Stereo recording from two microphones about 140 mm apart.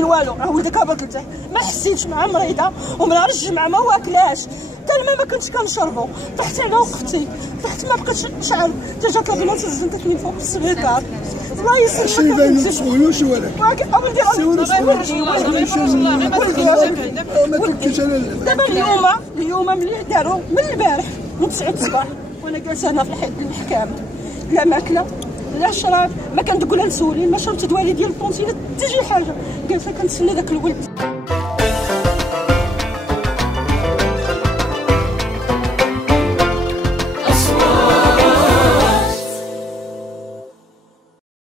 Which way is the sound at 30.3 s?
15° left (ahead or behind).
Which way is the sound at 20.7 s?
20° left (ahead or behind).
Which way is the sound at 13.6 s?
25° left (ahead or behind).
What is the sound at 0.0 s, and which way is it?
Speech, 25° left (ahead or behind).